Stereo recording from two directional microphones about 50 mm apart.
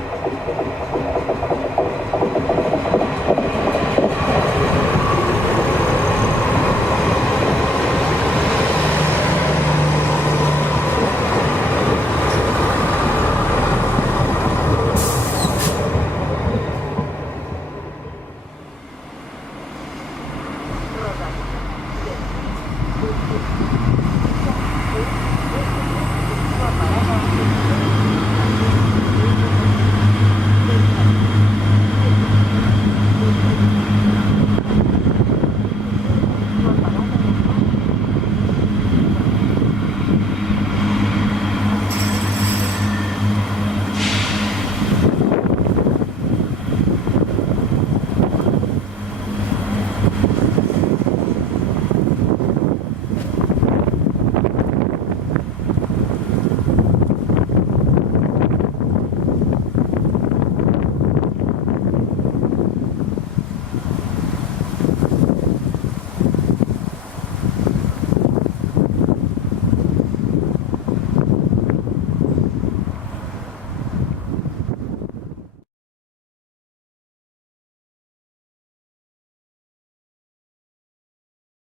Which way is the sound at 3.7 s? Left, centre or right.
Left.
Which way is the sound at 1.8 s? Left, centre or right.
Left.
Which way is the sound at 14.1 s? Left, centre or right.
Left.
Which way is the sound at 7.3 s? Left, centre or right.
Left.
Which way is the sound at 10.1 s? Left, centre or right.
Left.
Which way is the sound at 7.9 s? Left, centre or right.
Left.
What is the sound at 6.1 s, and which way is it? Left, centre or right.
Vehicle, left.